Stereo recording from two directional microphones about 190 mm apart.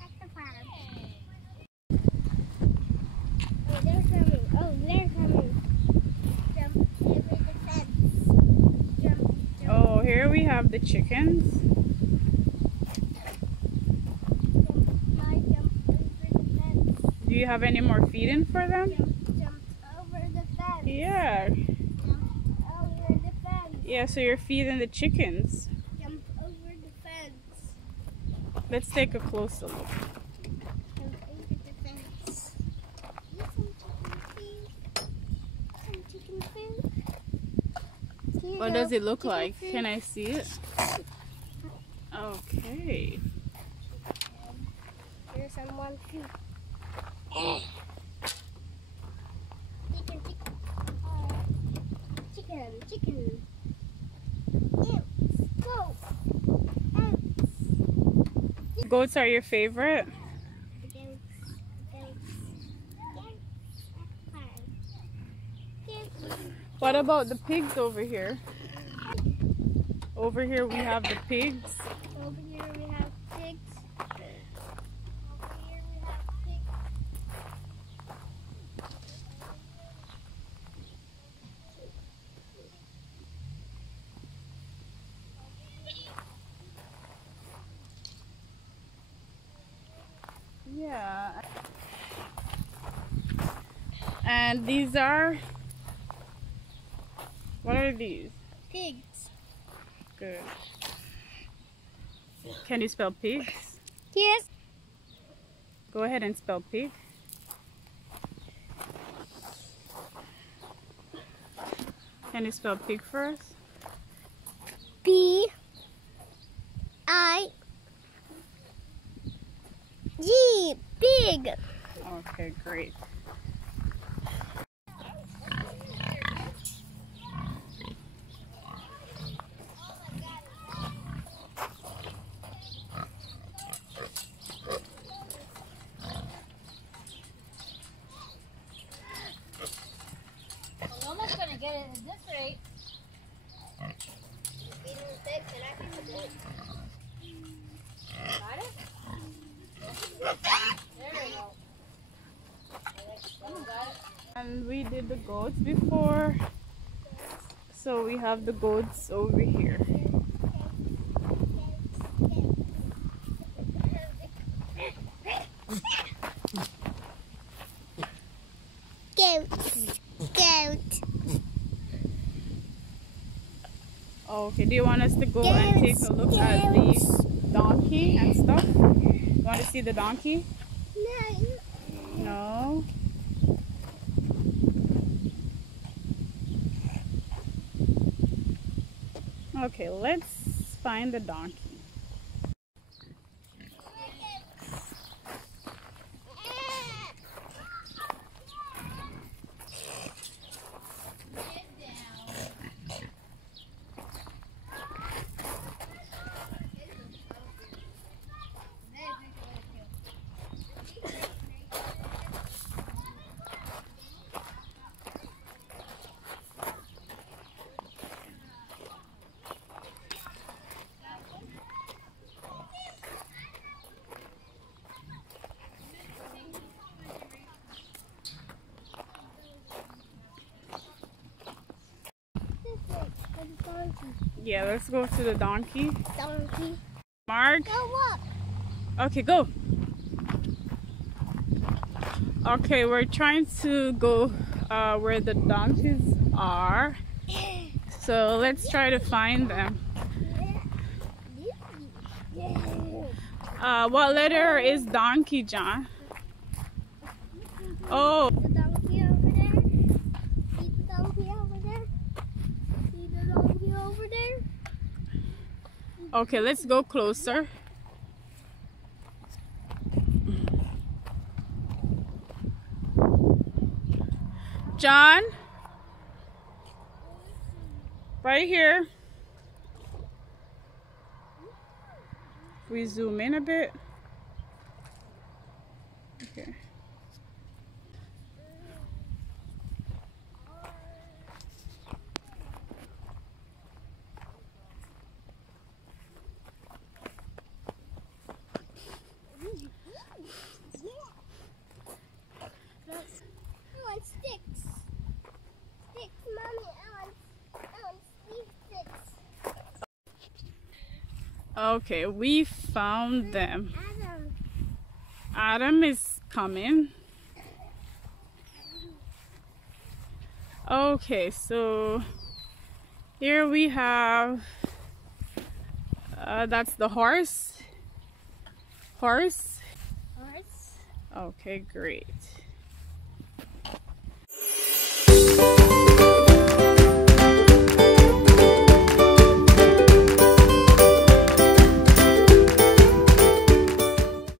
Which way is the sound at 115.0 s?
10° right (ahead or behind).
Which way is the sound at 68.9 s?
10° left (ahead or behind).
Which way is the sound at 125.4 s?
15° left (ahead or behind).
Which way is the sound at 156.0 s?
5° right (ahead or behind).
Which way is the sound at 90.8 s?
5° right (ahead or behind).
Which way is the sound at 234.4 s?
5° right (ahead or behind).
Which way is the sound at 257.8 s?
Centre (ahead or behind).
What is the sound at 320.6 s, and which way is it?
Speech, 5° right (ahead or behind).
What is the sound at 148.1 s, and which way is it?
Pig, 15° right (ahead or behind).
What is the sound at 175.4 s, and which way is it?
Speech, 15° right (ahead or behind).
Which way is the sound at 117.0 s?
10° right (ahead or behind).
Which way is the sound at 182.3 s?
10° right (ahead or behind).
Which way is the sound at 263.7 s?
25° left (ahead or behind).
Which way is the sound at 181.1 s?
45° right (ahead or behind).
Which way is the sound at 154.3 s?
10° right (ahead or behind).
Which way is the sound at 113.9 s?
Centre (ahead or behind).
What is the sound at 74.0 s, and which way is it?
Walk, 5° left (ahead or behind).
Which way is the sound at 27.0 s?
40° left (ahead or behind).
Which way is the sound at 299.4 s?
10° left (ahead or behind).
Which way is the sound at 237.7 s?
25° right (ahead or behind).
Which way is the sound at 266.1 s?
Centre (ahead or behind).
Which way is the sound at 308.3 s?
10° left (ahead or behind).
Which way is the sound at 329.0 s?
10° left (ahead or behind).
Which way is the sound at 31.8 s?
55° left (ahead or behind).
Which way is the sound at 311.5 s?
Centre (ahead or behind).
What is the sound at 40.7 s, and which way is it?
Dog, 15° left (ahead or behind).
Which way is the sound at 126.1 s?
5° left (ahead or behind).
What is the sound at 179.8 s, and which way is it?
Speech, 10° right (ahead or behind).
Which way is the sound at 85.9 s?
30° left (ahead or behind).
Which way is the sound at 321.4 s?
Centre (ahead or behind).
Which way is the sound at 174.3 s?
5° right (ahead or behind).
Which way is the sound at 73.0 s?
45° right (ahead or behind).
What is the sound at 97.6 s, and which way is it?
Speech, 5° right (ahead or behind).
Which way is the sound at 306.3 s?
10° left (ahead or behind).